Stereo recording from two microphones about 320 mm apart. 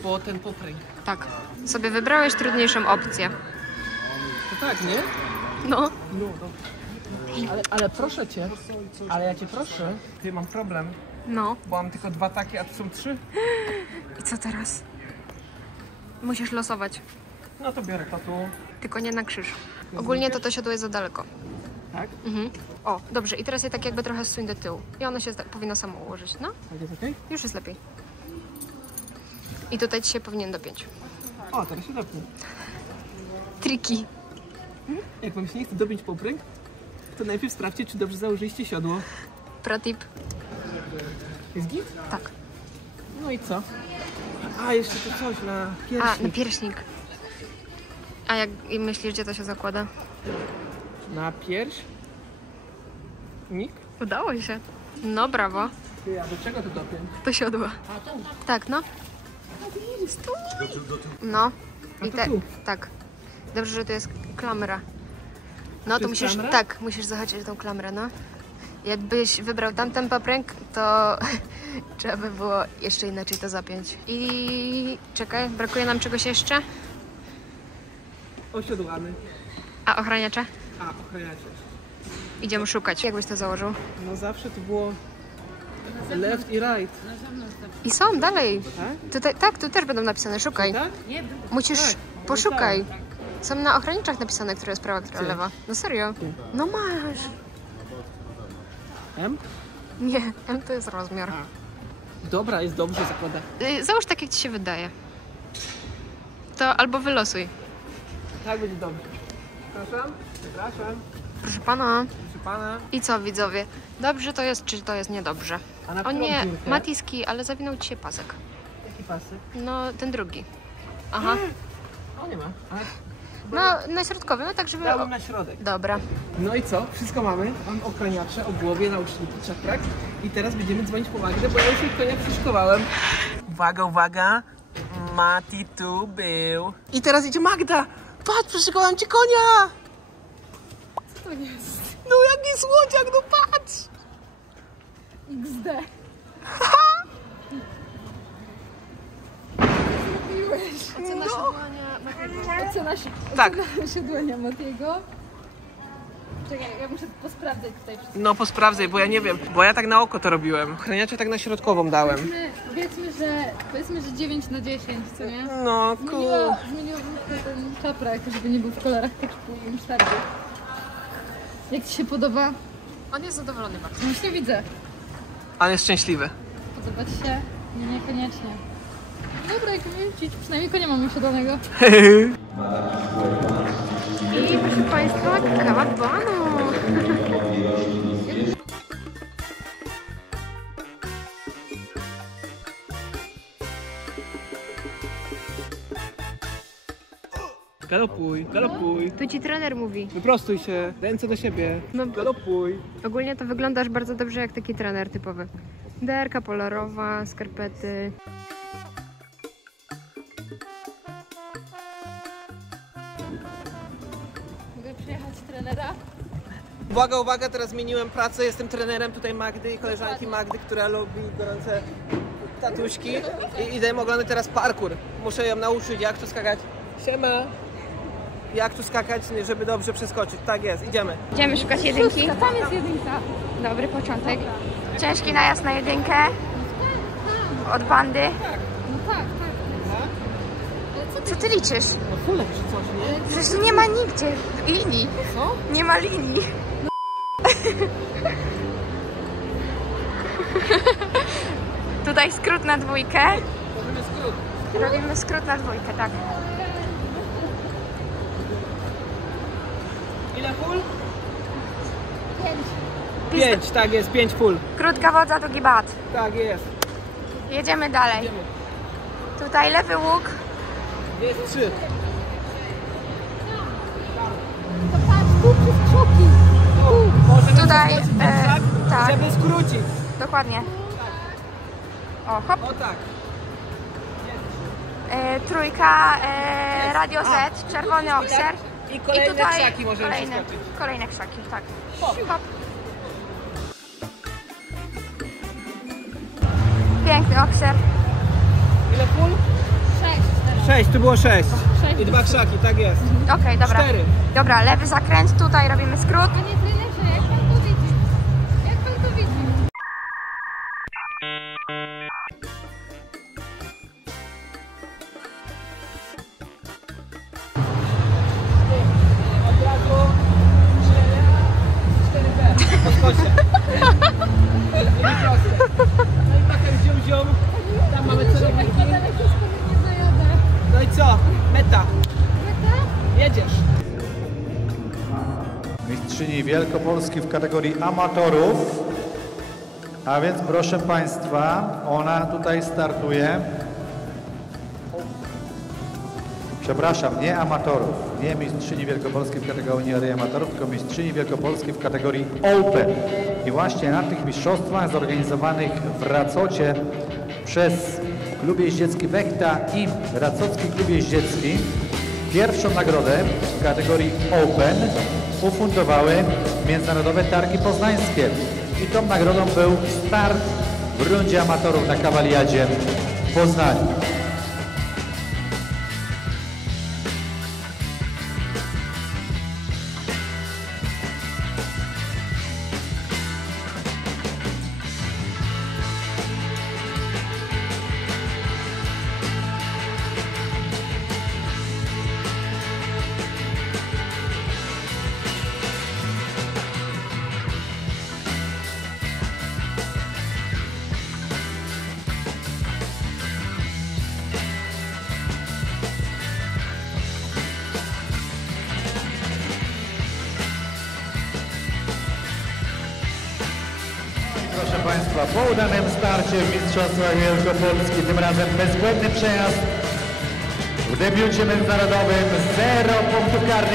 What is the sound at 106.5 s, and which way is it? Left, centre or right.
Speech, centre.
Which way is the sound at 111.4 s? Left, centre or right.
Centre.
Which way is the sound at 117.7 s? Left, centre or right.
Centre.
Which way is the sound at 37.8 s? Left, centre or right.
Right.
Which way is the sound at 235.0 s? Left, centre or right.
Centre.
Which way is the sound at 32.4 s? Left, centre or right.
Centre.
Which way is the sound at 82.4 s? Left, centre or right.
Centre.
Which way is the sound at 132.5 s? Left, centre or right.
Centre.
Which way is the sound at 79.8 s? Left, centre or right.
Centre.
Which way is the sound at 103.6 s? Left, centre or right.
Centre.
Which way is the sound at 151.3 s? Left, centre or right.
Centre.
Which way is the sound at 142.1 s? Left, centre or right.
Right.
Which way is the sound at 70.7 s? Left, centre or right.
Centre.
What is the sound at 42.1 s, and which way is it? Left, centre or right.
A woman's voice, centre.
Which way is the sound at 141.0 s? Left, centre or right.
Centre.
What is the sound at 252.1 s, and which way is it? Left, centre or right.
A woman's voice, centre.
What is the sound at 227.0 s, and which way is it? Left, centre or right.
Speech, left.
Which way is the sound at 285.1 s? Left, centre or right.
Centre.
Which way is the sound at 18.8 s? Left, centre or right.
Centre.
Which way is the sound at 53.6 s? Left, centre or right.
Centre.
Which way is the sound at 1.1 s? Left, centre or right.
Centre.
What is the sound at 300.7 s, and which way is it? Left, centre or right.
Speech, centre.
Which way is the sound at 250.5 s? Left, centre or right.
Centre.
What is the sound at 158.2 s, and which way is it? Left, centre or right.
Speech, centre.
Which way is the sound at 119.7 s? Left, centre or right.
Centre.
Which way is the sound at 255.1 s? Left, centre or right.
Centre.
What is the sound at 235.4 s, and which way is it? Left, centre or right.
A woman's voice, centre.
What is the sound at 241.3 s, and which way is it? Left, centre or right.
A woman's voice, centre.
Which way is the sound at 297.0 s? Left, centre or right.
Centre.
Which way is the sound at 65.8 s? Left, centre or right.
Centre.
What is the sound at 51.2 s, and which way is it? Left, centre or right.
Speech, centre.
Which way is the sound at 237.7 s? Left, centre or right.
Centre.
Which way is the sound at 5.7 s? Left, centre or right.
Centre.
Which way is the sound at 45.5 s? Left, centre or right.
Centre.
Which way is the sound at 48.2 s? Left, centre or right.
Centre.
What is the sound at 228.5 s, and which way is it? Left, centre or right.
Speech, centre.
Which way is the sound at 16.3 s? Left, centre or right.
Centre.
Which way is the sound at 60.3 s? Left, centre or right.
Centre.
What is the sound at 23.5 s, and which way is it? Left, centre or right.
A woman's voice, centre.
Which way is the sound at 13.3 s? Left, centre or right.
Centre.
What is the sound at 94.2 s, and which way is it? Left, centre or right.
Speech, centre.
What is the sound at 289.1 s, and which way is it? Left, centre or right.
Speech, right.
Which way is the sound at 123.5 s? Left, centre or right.
Centre.